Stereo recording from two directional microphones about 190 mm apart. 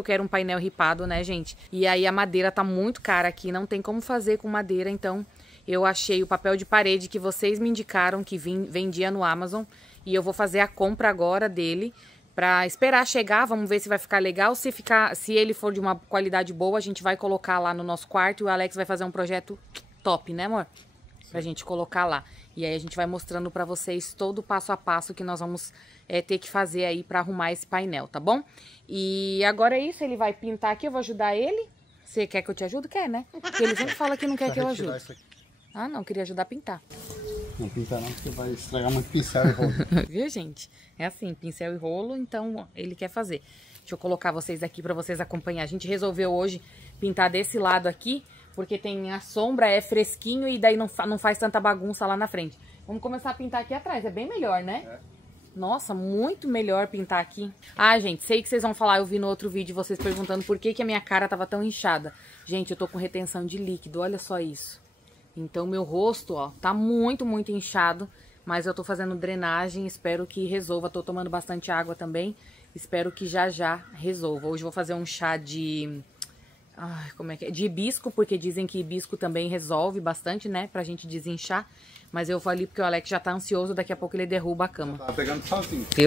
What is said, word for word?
Eu quero um painel ripado, né, gente? E aí a madeira tá muito cara aqui, não tem como fazer com madeira, então eu achei o papel de parede que vocês me indicaram que vim, vendia no Amazon. E eu vou fazer a compra agora dele pra esperar chegar, vamos ver se vai ficar legal. Se, ficar, se ele for de uma qualidade boa, a gente vai colocar lá no nosso quarto e o Alex vai fazer um projeto top, né, amor? Pra gente colocar lá. E aí a gente vai mostrando pra vocês todo o passo a passo que nós vamos é, ter que fazer aí pra arrumar esse painel, tá bom? E agora é isso, ele vai pintar aqui, eu vou ajudar ele. Você quer que eu te ajude? Quer, né? Porque ele sempre fala que não quer que eu ajude. Ah, não, queria ajudar a pintar. Não pintar não, porque vai estragar muito pincel e rolo. Viu, gente? É assim, pincel e rolo, então ele quer fazer. Deixa eu colocar vocês aqui pra vocês acompanhar. A gente resolveu hoje pintar desse lado aqui, porque tem a sombra, é fresquinho e daí não, fa não faz tanta bagunça lá na frente. Vamos começar a pintar aqui atrás, é bem melhor, né? É. Nossa, muito melhor pintar aqui. Ah, gente, sei que vocês vão falar, eu vi no outro vídeo vocês perguntando por que que a minha cara tava tão inchada. Gente, eu tô com retenção de líquido, olha só isso. Então, meu rosto, ó, tá muito, muito inchado, mas eu tô fazendo drenagem, espero que resolva. Tô tomando bastante água também, espero que já já resolva. Hoje eu vou fazer um chá de... Ai, como é que é? De hibisco, porque dizem que hibisco também resolve bastante, né? Pra gente desinchar. Mas eu vou ali porque o Alex já tá ansioso, daqui a pouco ele derruba a cama. Tá pegando sozinho. Eu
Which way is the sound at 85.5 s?
5° right (ahead or behind).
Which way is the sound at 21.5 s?
5° right (ahead or behind).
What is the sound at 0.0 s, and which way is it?
Speech, centre (ahead or behind).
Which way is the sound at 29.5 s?
10° right (ahead or behind).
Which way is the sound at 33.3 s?
Centre (ahead or behind).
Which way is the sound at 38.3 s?
30° left (ahead or behind).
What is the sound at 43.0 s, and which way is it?
Speech, centre (ahead or behind).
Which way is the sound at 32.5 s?
15° left (ahead or behind).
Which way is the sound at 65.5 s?
Centre (ahead or behind).